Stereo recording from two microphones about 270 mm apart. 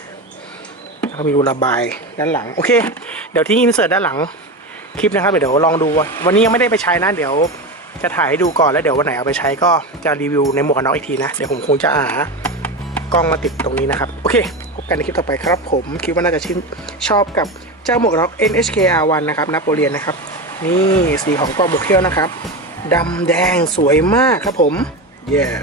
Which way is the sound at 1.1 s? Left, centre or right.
Centre.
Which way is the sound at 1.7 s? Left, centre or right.
Centre.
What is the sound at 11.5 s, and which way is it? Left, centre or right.
Speech, left.